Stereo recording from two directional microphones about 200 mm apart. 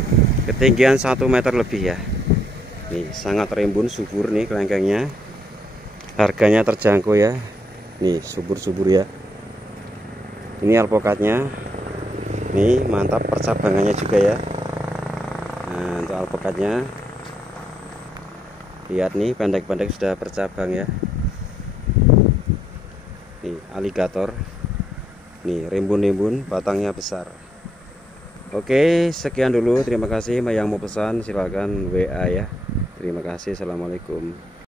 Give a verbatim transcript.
ketinggian satu meter lebih ya. Nih sangat rimbun subur nih kelengkengnya, harganya terjangkau ya. Nih subur-subur ya. Ini alpukatnya, nih mantap, percabangannya juga ya. Nah untuk alpukatnya, lihat nih pendek-pendek sudah bercabang ya. Nih aligator, nih rimbun-rimbun, batangnya besar. Oke, sekian dulu, terima kasih. Yang mau pesan silakan W A ya. Terima kasih, assalamualaikum.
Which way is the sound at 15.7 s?
5° right (ahead or behind).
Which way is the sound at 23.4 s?
Centre (ahead or behind).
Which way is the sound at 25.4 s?
Centre (ahead or behind).